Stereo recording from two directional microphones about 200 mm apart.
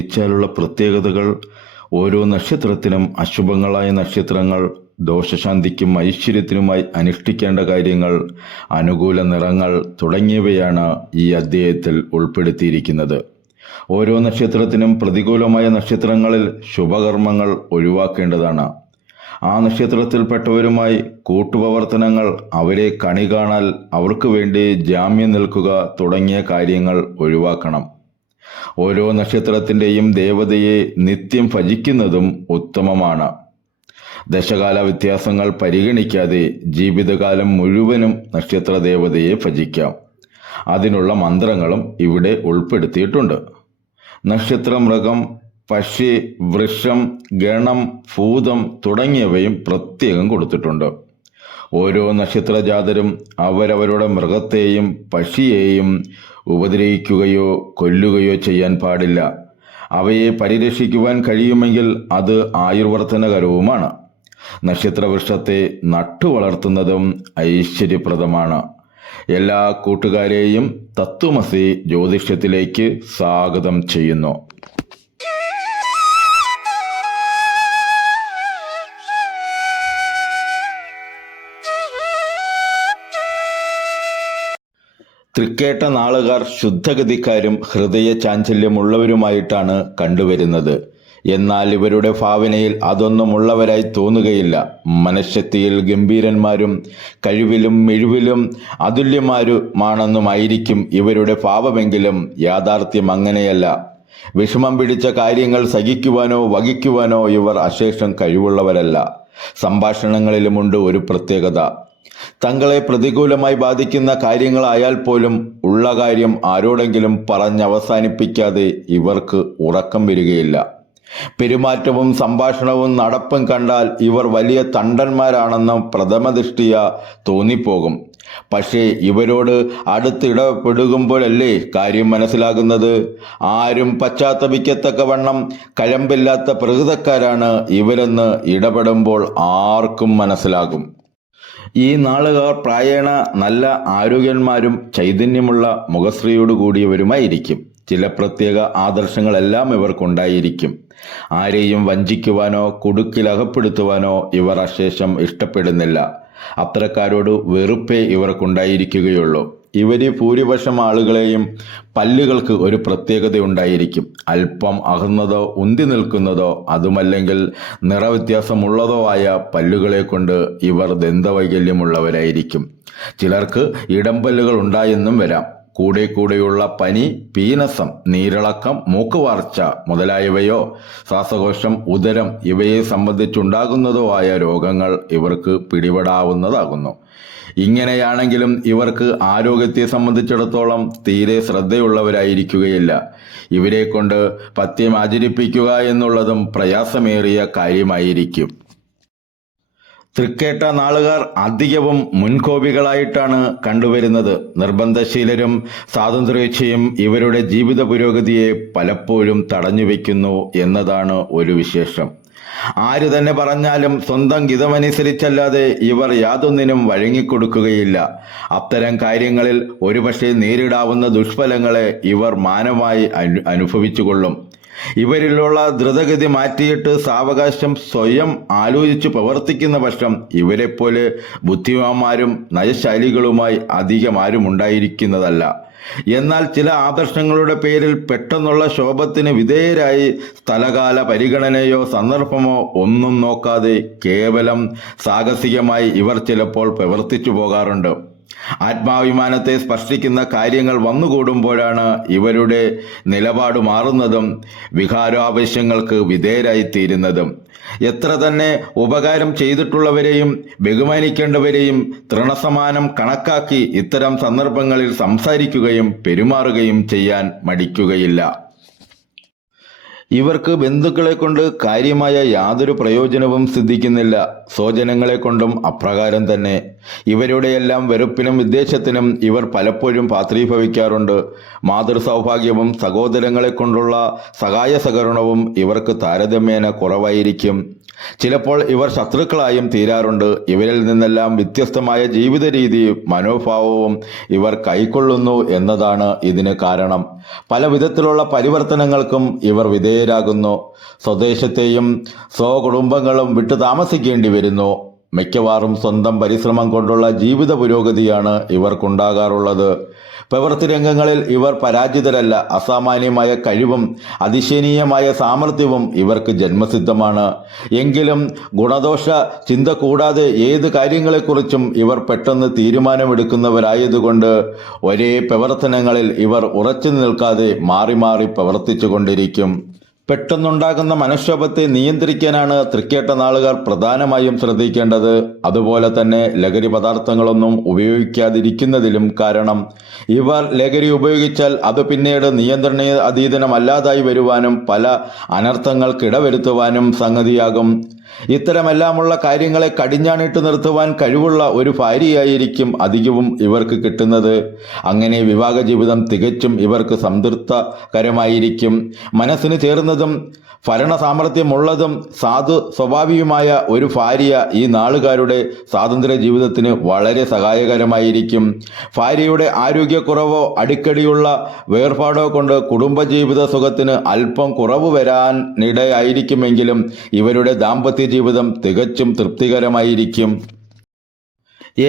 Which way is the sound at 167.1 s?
50° right (ahead or behind).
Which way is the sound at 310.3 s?
30° right (ahead or behind).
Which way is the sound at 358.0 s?
30° right (ahead or behind).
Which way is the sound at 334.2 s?
25° right (ahead or behind).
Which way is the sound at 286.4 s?
35° right (ahead or behind).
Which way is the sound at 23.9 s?
50° right (ahead or behind).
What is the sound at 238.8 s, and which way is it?
Mantra, 55° right (ahead or behind).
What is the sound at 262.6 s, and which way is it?
Speech, 55° right (ahead or behind).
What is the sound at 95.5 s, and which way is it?
A man's voice, 30° right (ahead or behind).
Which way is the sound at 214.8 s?
55° right (ahead or behind).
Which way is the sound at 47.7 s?
50° right (ahead or behind).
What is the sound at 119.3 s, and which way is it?
A man's voice, 30° right (ahead or behind).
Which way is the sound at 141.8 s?
45° right (ahead or behind).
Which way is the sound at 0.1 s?
50° right (ahead or behind).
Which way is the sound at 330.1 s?
30° right (ahead or behind).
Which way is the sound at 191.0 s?
55° right (ahead or behind).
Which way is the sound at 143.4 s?
45° right (ahead or behind).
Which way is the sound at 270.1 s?
40° right (ahead or behind).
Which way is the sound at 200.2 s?
50° right (ahead or behind).